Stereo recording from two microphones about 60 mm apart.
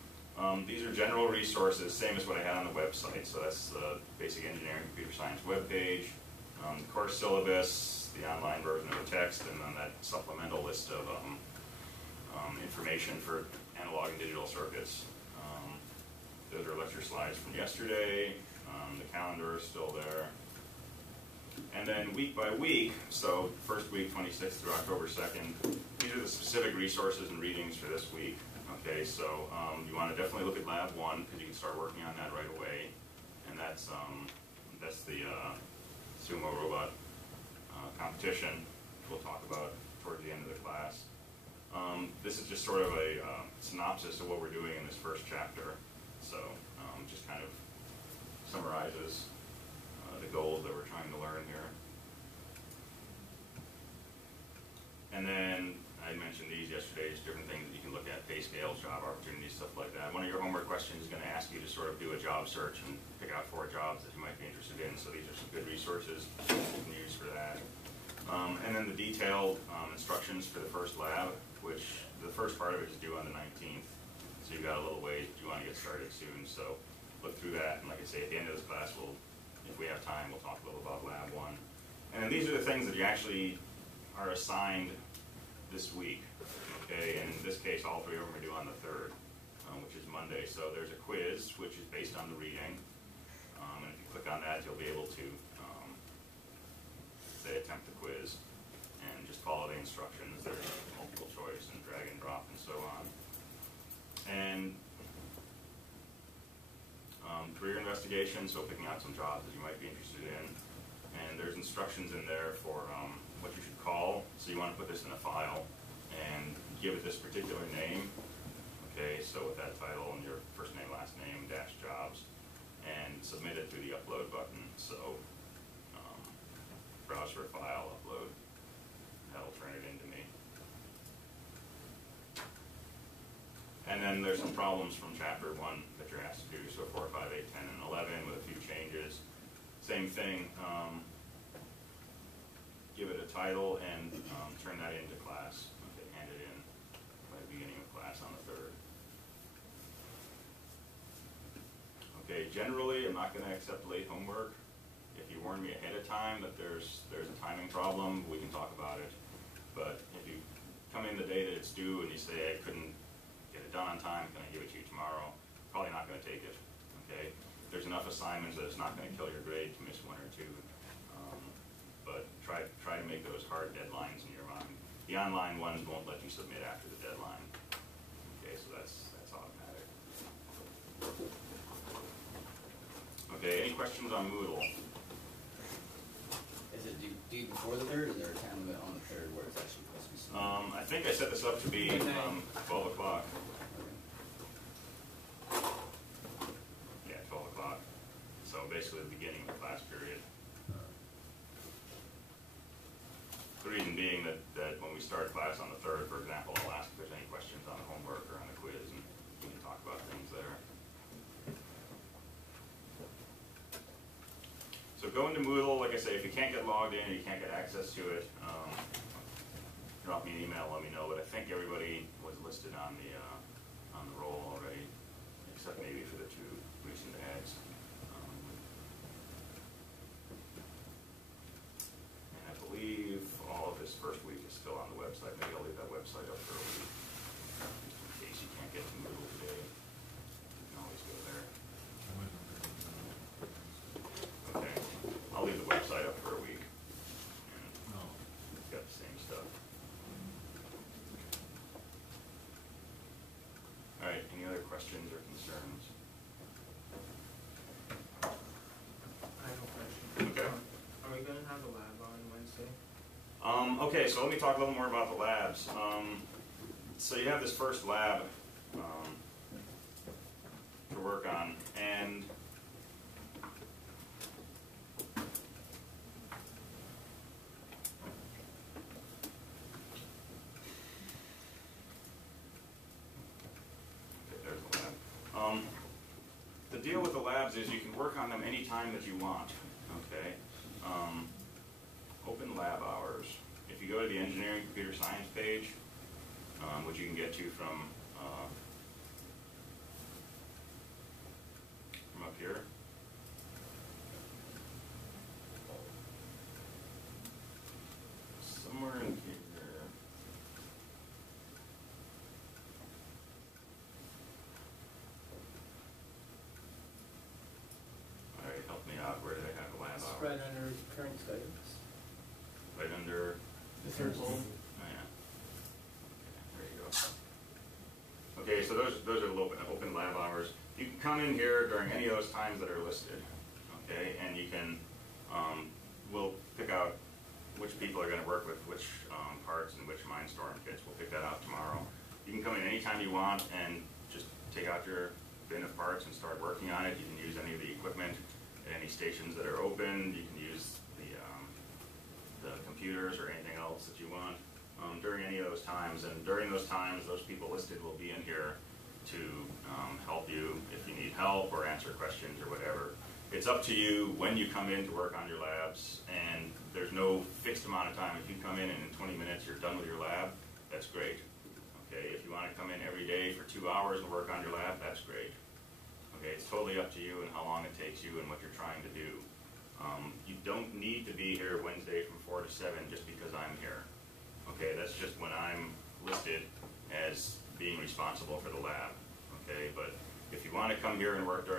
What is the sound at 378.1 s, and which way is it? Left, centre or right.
Speech, centre.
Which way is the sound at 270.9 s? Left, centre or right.
Centre.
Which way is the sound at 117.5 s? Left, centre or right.
Centre.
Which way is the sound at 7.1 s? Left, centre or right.
Centre.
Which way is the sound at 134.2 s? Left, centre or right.
Centre.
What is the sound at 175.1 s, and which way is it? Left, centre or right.
A man's voice, centre.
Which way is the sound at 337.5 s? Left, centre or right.
Centre.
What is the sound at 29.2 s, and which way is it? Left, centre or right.
Speech, centre.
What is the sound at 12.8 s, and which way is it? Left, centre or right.
A man's voice, centre.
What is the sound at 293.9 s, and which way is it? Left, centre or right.
A man's voice, centre.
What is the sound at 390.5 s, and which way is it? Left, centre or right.
Speech, centre.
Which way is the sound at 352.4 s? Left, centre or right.
Centre.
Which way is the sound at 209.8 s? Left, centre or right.
Centre.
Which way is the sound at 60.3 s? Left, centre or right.
Centre.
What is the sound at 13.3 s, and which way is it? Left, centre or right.
Speech, centre.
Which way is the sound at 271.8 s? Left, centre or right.
Centre.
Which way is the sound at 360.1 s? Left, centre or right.
Centre.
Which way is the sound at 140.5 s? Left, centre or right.
Centre.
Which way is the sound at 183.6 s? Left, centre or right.
Centre.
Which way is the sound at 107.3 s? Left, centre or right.
Centre.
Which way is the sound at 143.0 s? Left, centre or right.
Centre.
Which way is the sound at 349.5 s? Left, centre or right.
Centre.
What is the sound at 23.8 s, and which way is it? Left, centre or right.
Speech, centre.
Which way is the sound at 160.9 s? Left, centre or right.
Centre.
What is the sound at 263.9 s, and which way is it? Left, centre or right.
Speech, right.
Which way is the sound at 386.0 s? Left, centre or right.
Centre.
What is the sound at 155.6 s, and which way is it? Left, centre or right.
Speech, centre.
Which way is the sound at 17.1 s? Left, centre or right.
Centre.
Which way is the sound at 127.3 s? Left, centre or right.
Centre.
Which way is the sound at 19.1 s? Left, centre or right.
Centre.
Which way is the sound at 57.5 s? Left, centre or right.
Centre.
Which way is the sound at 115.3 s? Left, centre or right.
Centre.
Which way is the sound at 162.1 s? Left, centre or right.
Centre.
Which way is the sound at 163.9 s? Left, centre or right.
Centre.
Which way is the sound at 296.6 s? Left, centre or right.
Centre.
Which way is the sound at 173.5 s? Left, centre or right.
Centre.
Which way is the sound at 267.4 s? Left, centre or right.
Centre.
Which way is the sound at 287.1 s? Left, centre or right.
Centre.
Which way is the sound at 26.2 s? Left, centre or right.
Centre.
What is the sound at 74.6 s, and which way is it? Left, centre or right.
Speech, centre.